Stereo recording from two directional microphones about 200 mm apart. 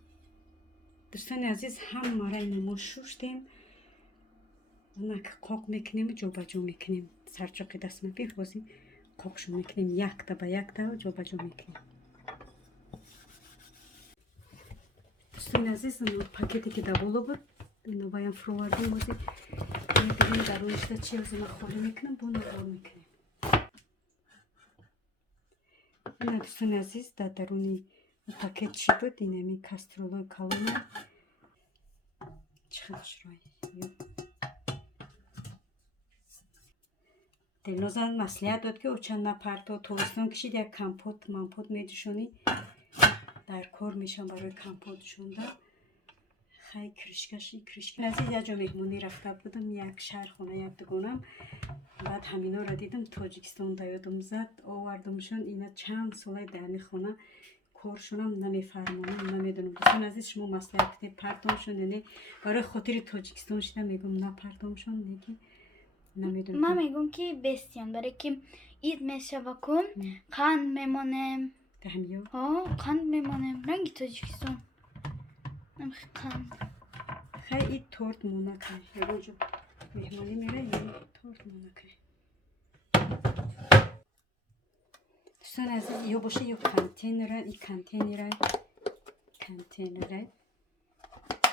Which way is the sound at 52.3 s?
55° left (ahead or behind).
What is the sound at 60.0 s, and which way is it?
Speech, 55° left (ahead or behind).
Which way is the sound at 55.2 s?
55° left (ahead or behind).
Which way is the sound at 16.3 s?
55° left (ahead or behind).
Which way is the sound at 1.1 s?
40° left (ahead or behind).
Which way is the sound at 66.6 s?
10° left (ahead or behind).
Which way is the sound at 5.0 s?
40° left (ahead or behind).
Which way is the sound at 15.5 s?
40° left (ahead or behind).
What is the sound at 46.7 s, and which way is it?
Speech, 50° left (ahead or behind).